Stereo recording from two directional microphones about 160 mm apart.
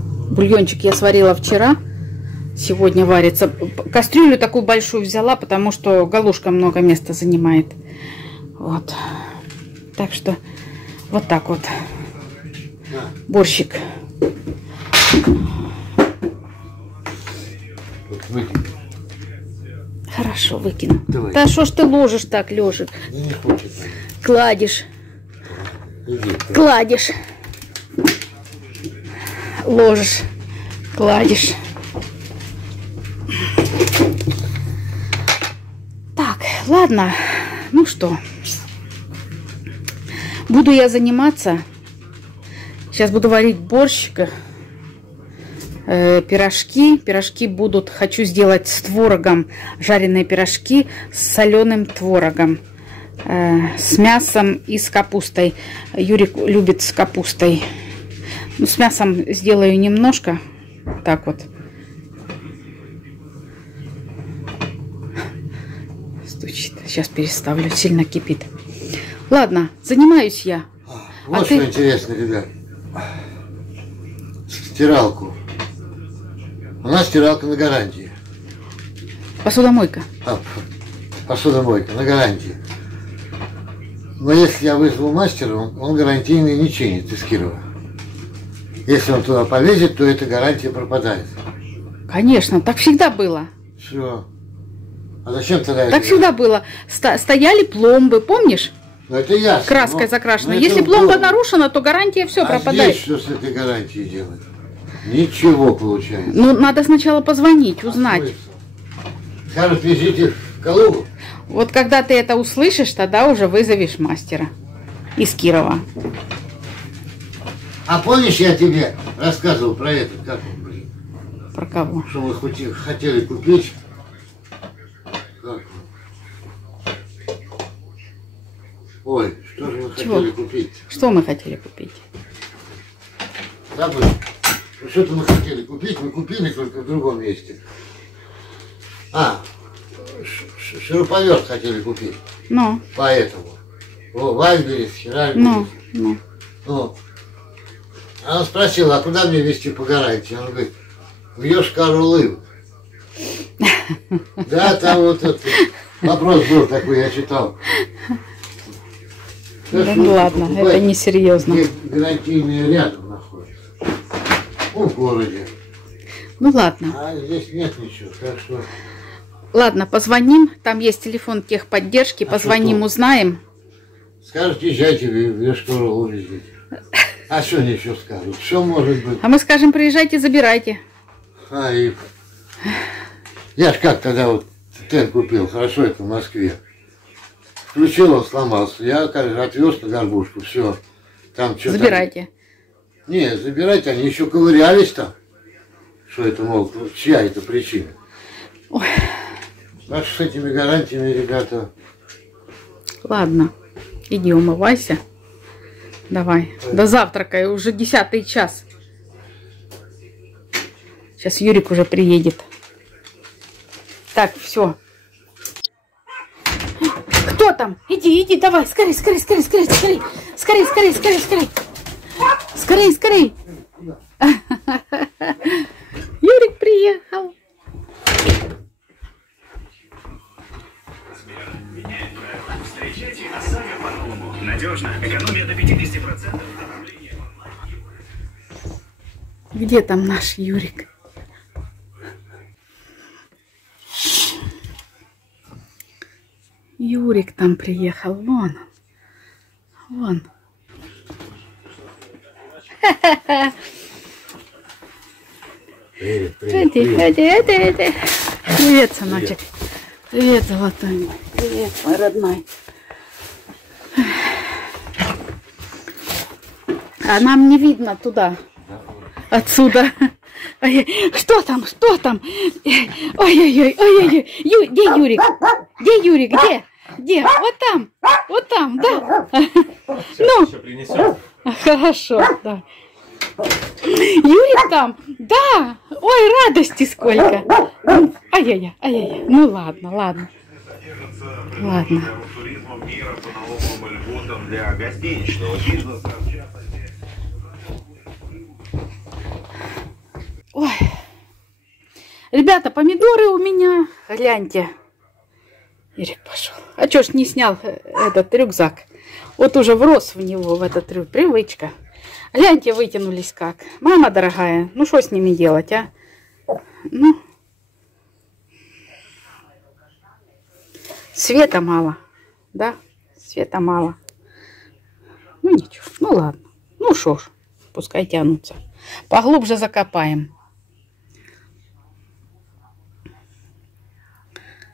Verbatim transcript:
Бульончик я сварила вчера. Сегодня варится. Кастрюлю такую большую взяла, потому что галушка много места занимает. Вот. Так что вот так вот. Борщик. Хорошо, выкину. Давай. Да что ж ты ложишь так, Лёшик? Не хочет. Кладешь. Иди, кладешь. Ложишь. Кладешь. Так, ладно. Ну что. Буду я заниматься. Сейчас буду варить борщ. Пирожки. Пирожки будут, хочу сделать с творогом, жареные пирожки с соленым творогом, с мясом и с капустой. Юрик любит с капустой. Ну, с мясом сделаю немножко. Так вот. Стучит. Сейчас переставлю. Сильно кипит. Ладно, занимаюсь я. Вот а что ты... интересно, ребят. Стиралку. У нас стиралка на гарантии. Посудомойка. А, посудомойка на гарантии. Но если я вызову мастера, он, он гарантийный не чинит из Кирова. Если он туда полезет, то эта гарантия пропадает. Конечно, так всегда было. Все. А зачем тогда это? Так всегда было. Сто, стояли пломбы, помнишь? Ну это ясно. Краской но, закрашена. Но если пломба было... нарушена, то гарантия все а пропадает. Здесь что с этой гарантией делать? Ничего получается. Ну, надо сначала позвонить, узнать. Скажут, везите в Калугу. Вот когда ты это услышишь, тогда уже вызовешь мастера из Кирова. А помнишь, я тебе рассказывал про этот, как он, блин? Про кого? Что мы хотели купить. Как? Ой, что же мы Чего? хотели купить? Что мы хотели купить? Забыл. Что-то мы хотели купить, мы купили только в другом месте. А, шуруповерт хотели купить. Ну. Поэтому. О, Вальберис, Херальберис. Ну, ну. Ну. А он спросил, а куда мне везти по гарантии? Он говорит, в Йошкар-Олы. Да, там вот этот вопрос был такой, я читал. Да ну ладно, это несерьезно. Гарантийные рядом находятся. В городе. Ну ладно. А здесь нет ничего, так что... Ладно, позвоним. Там есть телефон техподдержки. А позвоним, узнаем. Скажут, езжайте в Йошкар-Олу везите. А что они еще скажут? Что может быть? А мы скажем, приезжайте, забирайте. А, и... Я ж как тогда вот тент купил, хорошо это в Москве. Включил, он сломался. Я, конечно, отвез на горбушку, все. Там что-то... Забирайте. Не, забирайте, они еще ковырялись там. Что это, мол, чья это причина? Ой. Так что с этими гарантиями, ребята... Ладно, иди умывайся. Давай, Ой. До завтрака, уже десятый час. Сейчас Юрик уже приедет. Так, все. Кто там? Иди, иди, давай, скорей, скорей, скорей, скорей, скорей, скорей, скорей, скорей, скорей, скорей, скорей. Юрик приехал. Встречайте ОСАГО по-новому. Надежно. Экономия до пятидесяти процентов. Где там наш Юрик? Юрик там приехал. Вон. Вон. Привет, привет, привет. Привет, привет. Привет, сыночек. Привет, золотой мой. Привет, мой родной. А нам не видно туда. Отсюда. Что там? Что там? Ой-ой-ой, ой-ой-ой. Ю, где Юрик? Где Юрик? Где? Где? Вот там. Вот там, да. Ну. Хорошо, да. Юрик там? Да. Ой, радости сколько. Ай-яй-яй, ай-яй-яй. Ну ладно, ладно. Ладно. Ой. Ребята, помидоры у меня. Гляньте. Юрик пошел. А чё ж не снял этот рюкзак? Вот уже врос в него, в этот рюкзак. Привычка. Гляньте, вытянулись как. Мама дорогая, ну что с ними делать, а? Ну. Света мало. Да? Света мало. Ну ничего, ну ладно. Ну шо ж, пускай тянутся. Поглубже закопаем.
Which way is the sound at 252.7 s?
Centre (ahead or behind).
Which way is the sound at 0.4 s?
25° right (ahead or behind).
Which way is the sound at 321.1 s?
Centre (ahead or behind).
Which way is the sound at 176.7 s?
5° left (ahead or behind).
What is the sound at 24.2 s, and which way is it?
Speech, 10° left (ahead or behind).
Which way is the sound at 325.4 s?
5° left (ahead or behind).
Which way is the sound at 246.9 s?
15° right (ahead or behind).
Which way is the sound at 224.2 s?
20° left (ahead or behind).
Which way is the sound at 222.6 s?
20° left (ahead or behind).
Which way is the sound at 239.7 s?
15° left (ahead or behind).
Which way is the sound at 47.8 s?
25° left (ahead or behind).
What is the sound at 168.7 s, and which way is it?
Speech, centre (ahead or behind).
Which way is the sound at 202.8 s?
5° left (ahead or behind).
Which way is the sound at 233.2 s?
10° left (ahead or behind).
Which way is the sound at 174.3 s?
Centre (ahead or behind).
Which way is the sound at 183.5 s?
Centre (ahead or behind).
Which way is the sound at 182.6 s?
5° left (ahead or behind).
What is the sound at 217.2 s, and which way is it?
Speech, 5° left (ahead or behind).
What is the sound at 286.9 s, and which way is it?
Speech, centre (ahead or behind).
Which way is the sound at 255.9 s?
Centre (ahead or behind).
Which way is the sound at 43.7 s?
25° left (ahead or behind).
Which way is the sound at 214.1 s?
5° right (ahead or behind).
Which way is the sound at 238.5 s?
20° left (ahead or behind).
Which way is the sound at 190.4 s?
20° right (ahead or behind).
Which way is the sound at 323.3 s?
5° right (ahead or behind).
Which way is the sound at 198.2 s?
5° left (ahead or behind).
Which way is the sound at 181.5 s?
5° right (ahead or behind).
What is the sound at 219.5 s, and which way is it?
Speech, 30° right (ahead or behind).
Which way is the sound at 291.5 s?
5° left (ahead or behind).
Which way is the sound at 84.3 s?
10° left (ahead or behind).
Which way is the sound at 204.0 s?
5° left (ahead or behind).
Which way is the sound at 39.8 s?
Centre (ahead or behind).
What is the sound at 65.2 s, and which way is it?
Breathing, centre (ahead or behind).